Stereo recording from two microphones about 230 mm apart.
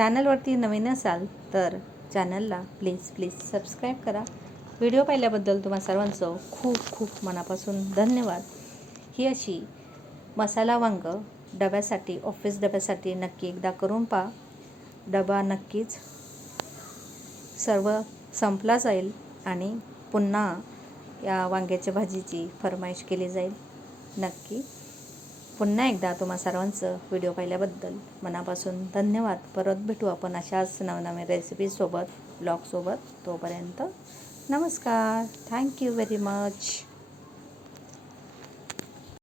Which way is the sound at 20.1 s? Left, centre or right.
Centre.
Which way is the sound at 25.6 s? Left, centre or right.
Centre.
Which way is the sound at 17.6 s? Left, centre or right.
Centre.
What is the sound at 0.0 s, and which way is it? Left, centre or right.
A woman's voice, centre.